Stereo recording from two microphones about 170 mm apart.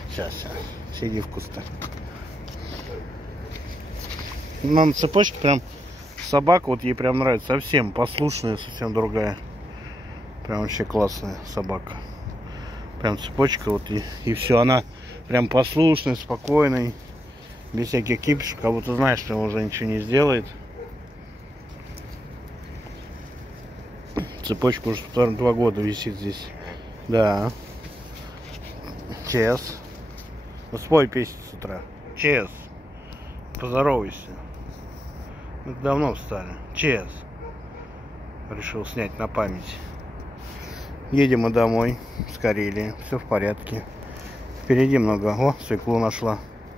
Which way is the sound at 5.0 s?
35° right (ahead or behind).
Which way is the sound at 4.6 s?
55° right (ahead or behind).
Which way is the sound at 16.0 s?
10° right (ahead or behind).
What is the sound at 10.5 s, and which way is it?
Speech, 20° right (ahead or behind).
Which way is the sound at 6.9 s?
30° right (ahead or behind).